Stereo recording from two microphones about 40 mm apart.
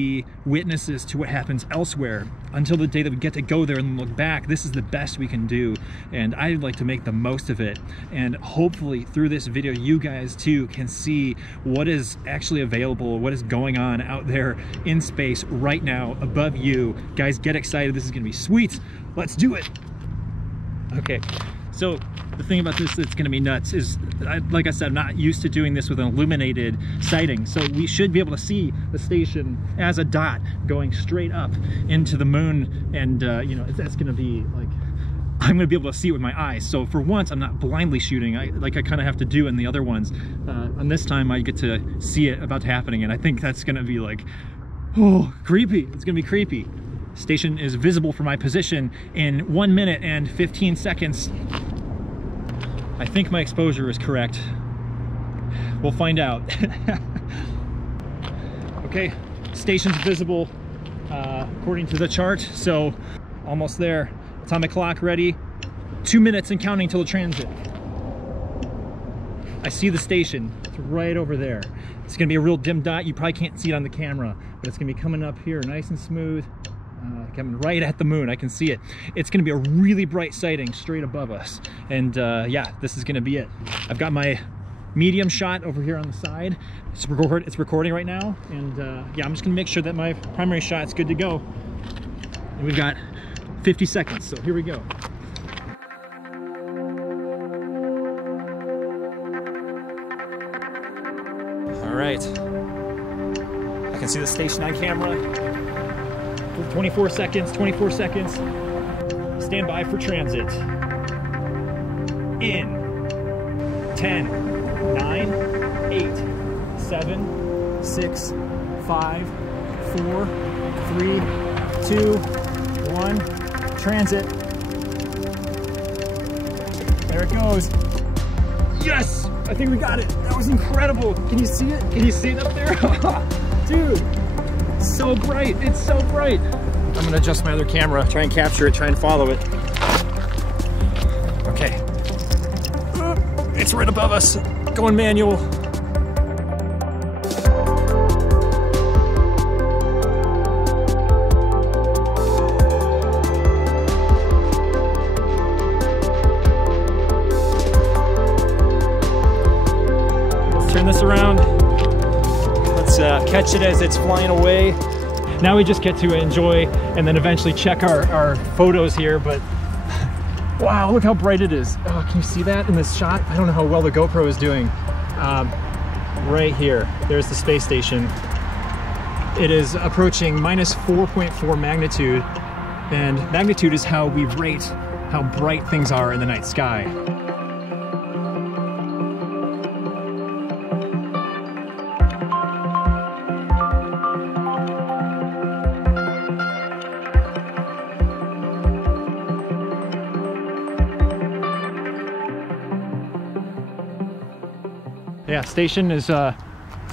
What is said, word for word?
be witnesses to what happens elsewhere until the day that we get to go there and look back. This is the best we can do, and I'd like to make the most of it. And hopefully through this video, you guys too can see what is actually available, what is going on out there in space right now above you. Guys, get excited. This is gonna be sweet. Let's do it. Okay, so the thing about this that's going to be nuts is, I, like I said, I'm not used to doing this with an illuminated sighting, so we should be able to see the station as a dot going straight up into the moon, and uh, you know, that's going to be like, I'm going to be able to see it with my eyes. So for once, I'm not blindly shooting, I, like I kind of have to do in the other ones. Uh, and this time I get to see it about happening, and I think that's going to be like, oh, creepy. It's going to be creepy. Station is visible from my position in one minute and fifteen seconds. I think my exposure is correct. We'll find out. Okay, station's visible uh, according to the chart, so almost there. Atomic clock ready. Two minutes and counting till the transit. I see the station. It's right over there. It's gonna be a real dim dot. You probably can't see it on the camera, but it's gonna be coming up here nice and smooth. Uh, coming right at the moon. I can see it. It's going to be a really bright sighting straight above us, and uh, yeah, this is going to be it. I've got my medium shot over here on the side. It's, record it's recording right now, and uh, yeah, I'm just going to make sure that my primary shot's good to go. And we've got fifty seconds, so here we go. All right, I can see the station on camera. twenty-four seconds, twenty-four seconds. Stand by for transit. In ten, nine, eight, seven, six, five, four, three, two, one. Transit. There it goes. Yes! I think we got it. That was incredible. Can you see it? Can you see it up there? Dude. So bright, it's so bright. I'm gonna adjust my other camera, try and capture it, try and follow it. Okay. It's right above us. Going manual. Let's turn this around. Uh, catch it as it's flying away. Now we just get to enjoy and then eventually check our, our photos here, but wow, look how bright it is. Oh, can you see that in this shot? I don't know how well the GoPro is doing. Um, right here, there's the space station. It is approaching minus four point four magnitude, and magnitude is how we rate how bright things are in the night sky. Yeah, station is uh,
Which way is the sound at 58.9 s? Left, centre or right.
Right.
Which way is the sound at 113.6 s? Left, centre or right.
Centre.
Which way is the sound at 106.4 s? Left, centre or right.
Right.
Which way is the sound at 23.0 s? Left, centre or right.
Right.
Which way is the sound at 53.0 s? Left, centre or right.
Right.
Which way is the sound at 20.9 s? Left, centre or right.
Right.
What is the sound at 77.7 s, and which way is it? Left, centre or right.
Speech, right.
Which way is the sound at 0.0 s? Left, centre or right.
Right.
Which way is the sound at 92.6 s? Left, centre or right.
Right.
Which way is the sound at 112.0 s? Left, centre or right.
Centre.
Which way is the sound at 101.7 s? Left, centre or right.
Centre.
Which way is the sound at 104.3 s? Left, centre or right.
Right.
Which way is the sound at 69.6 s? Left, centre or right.
Right.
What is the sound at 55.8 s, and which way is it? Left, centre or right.
Speech, right.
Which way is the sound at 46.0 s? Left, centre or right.
Right.